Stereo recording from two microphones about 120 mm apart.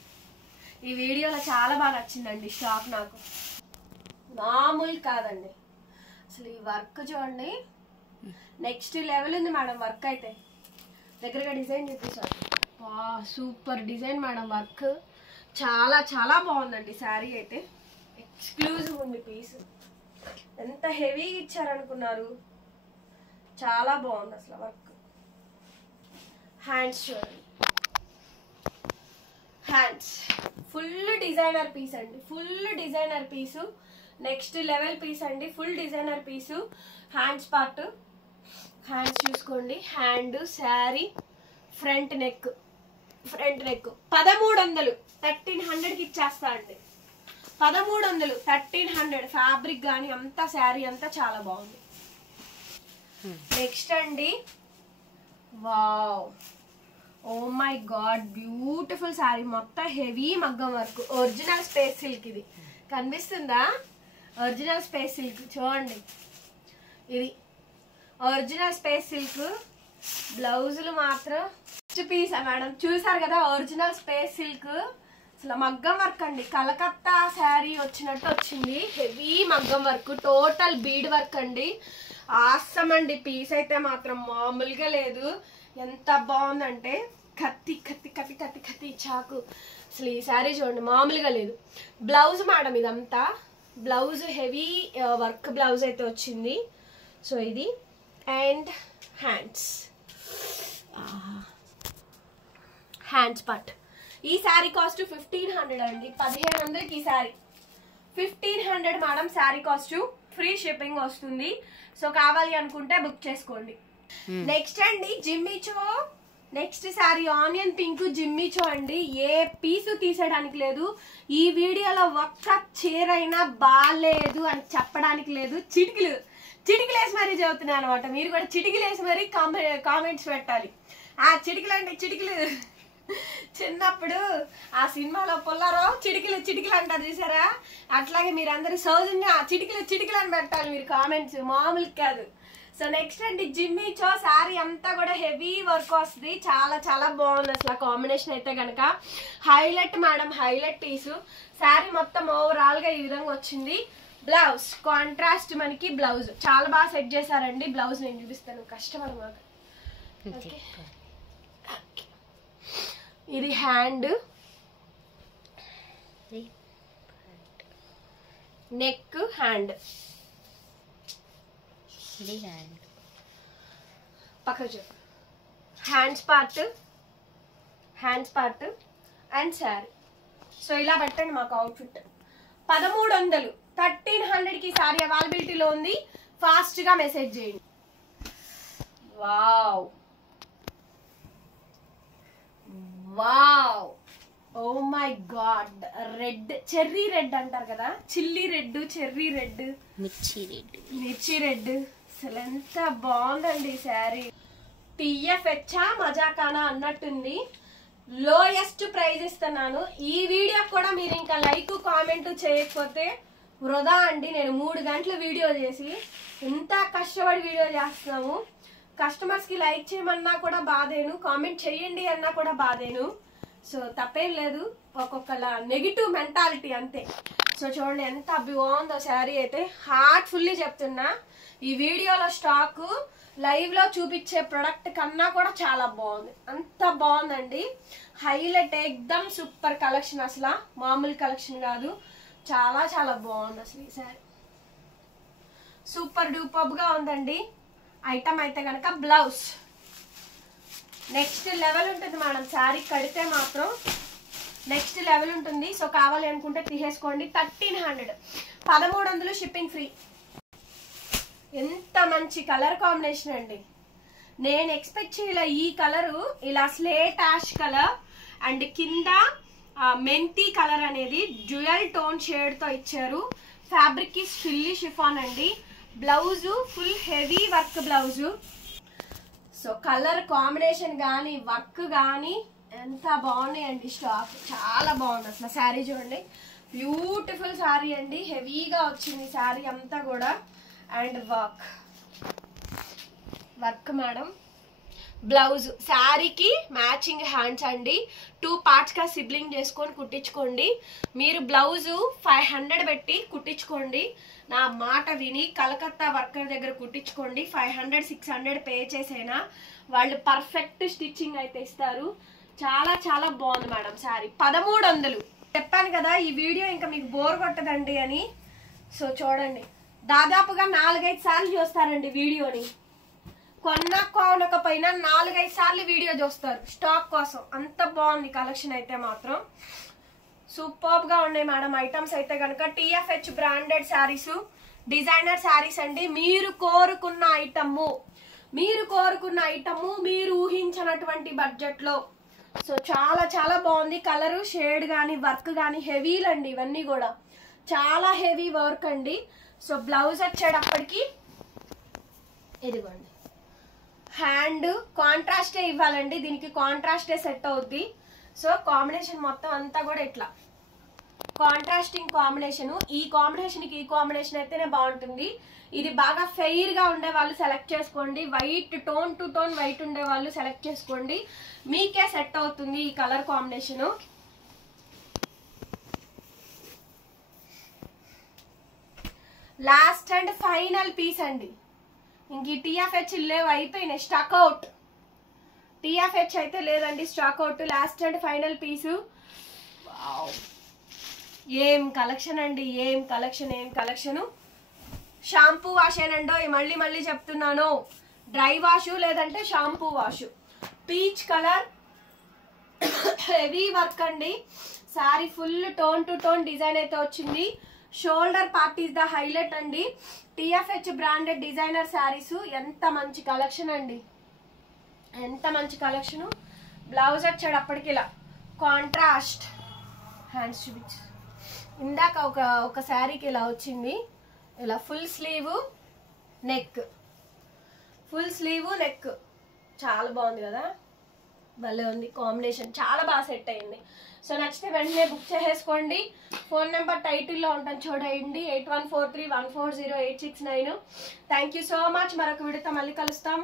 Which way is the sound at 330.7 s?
30° right (ahead or behind).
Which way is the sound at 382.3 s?
15° right (ahead or behind).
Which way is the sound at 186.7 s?
15° right (ahead or behind).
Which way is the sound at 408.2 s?
10° right (ahead or behind).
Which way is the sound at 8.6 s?
20° right (ahead or behind).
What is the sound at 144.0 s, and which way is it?
A woman's voice, 20° right (ahead or behind).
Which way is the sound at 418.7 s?
25° right (ahead or behind).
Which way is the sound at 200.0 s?
35° right (ahead or behind).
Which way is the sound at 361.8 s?
25° right (ahead or behind).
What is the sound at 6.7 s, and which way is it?
A woman's voice, 25° right (ahead or behind).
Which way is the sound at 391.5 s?
10° right (ahead or behind).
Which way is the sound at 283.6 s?
20° right (ahead or behind).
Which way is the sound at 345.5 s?
5° right (ahead or behind).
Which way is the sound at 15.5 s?
35° right (ahead or behind).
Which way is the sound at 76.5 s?
25° right (ahead or behind).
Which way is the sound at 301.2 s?
45° right (ahead or behind).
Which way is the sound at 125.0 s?
20° right (ahead or behind).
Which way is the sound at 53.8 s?
20° right (ahead or behind).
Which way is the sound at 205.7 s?
30° right (ahead or behind).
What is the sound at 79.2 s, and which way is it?
Speech, 30° right (ahead or behind).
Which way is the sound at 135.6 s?
50° right (ahead or behind).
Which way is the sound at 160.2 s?
25° right (ahead or behind).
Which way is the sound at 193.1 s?
30° right (ahead or behind).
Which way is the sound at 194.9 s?
35° right (ahead or behind).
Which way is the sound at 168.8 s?
40° right (ahead or behind).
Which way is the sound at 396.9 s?
30° right (ahead or behind).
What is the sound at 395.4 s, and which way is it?
A woman's voice, 35° right (ahead or behind).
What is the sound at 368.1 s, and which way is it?
A woman's voice, 25° right (ahead or behind).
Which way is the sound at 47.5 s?
45° right (ahead or behind).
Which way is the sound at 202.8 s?
20° right (ahead or behind).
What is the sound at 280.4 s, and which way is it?
A woman's voice, 30° right (ahead or behind).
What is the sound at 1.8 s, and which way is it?
A woman's voice, 10° right (ahead or behind).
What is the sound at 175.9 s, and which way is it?
Speech, 15° right (ahead or behind).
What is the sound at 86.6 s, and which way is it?
Speech, 10° right (ahead or behind).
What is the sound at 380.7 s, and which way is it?
A woman's voice, 10° right (ahead or behind).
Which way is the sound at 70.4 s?
20° right (ahead or behind).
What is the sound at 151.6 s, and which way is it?
A woman's voice, 20° right (ahead or behind).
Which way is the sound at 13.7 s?
30° right (ahead or behind).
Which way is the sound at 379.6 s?
25° right (ahead or behind).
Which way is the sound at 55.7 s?
20° right (ahead or behind).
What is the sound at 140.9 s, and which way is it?
A woman's voice, 15° right (ahead or behind).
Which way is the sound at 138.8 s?
35° right (ahead or behind).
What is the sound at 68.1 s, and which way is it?
A woman's voice, 15° right (ahead or behind).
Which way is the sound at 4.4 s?
25° right (ahead or behind).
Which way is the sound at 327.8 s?
25° right (ahead or behind).